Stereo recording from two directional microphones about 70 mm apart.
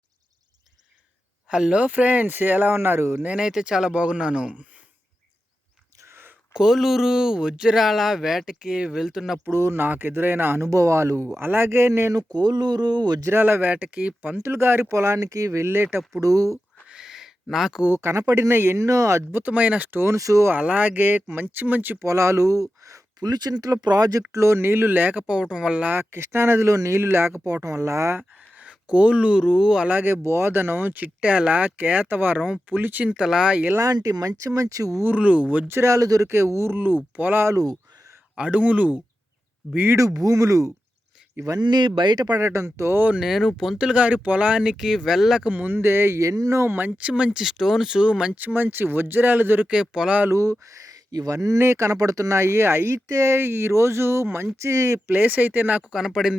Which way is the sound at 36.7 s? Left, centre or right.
Right.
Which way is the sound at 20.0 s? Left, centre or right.
Right.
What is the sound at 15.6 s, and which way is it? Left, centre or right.
Speech, right.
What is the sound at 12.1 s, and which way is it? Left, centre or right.
Speech, right.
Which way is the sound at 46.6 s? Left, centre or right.
Right.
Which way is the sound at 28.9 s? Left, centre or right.
Centre.